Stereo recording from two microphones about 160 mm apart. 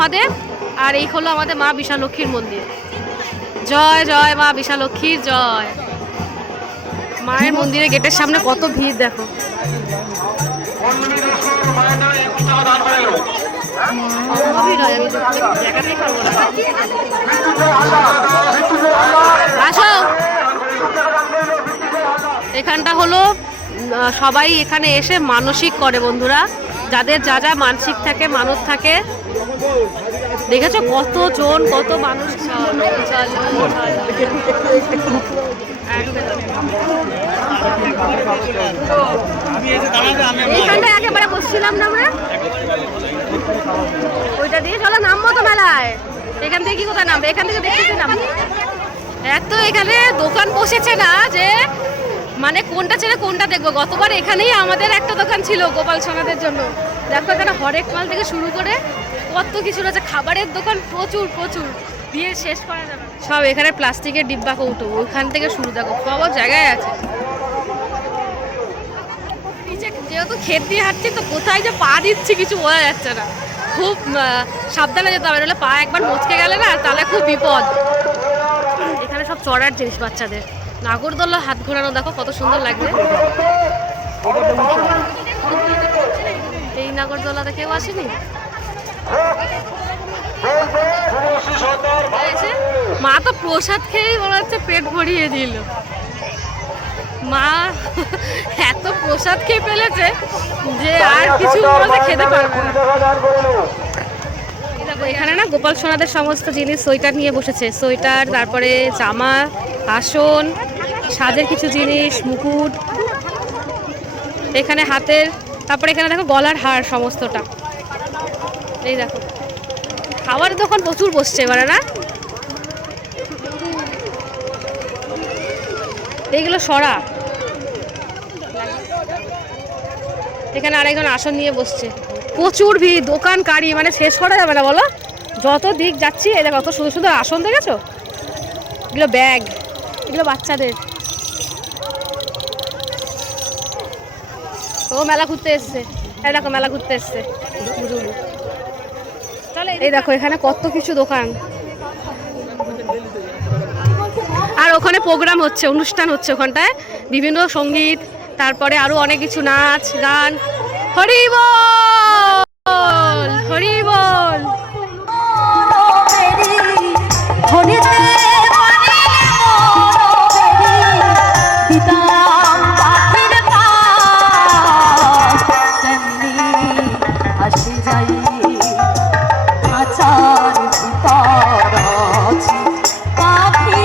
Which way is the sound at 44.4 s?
15° left (ahead or behind).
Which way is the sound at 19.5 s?
5° right (ahead or behind).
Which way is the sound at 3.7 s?
5° left (ahead or behind).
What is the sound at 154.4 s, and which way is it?
A woman's voice, 5° left (ahead or behind).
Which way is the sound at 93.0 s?
5° right (ahead or behind).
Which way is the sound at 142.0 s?
10° left (ahead or behind).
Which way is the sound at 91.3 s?
35° left (ahead or behind).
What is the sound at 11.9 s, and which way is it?
Speech, 50° left (ahead or behind).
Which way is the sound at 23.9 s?
10° left (ahead or behind).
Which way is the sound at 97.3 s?
Centre (ahead or behind).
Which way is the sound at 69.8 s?
Centre (ahead or behind).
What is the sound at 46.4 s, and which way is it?
Speech, 5° left (ahead or behind).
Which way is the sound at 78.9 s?
10° left (ahead or behind).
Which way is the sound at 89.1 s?
20° right (ahead or behind).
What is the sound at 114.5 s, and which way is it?
Speech, centre (ahead or behind).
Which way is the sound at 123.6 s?
75° left (ahead or behind).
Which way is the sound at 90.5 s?
20° left (ahead or behind).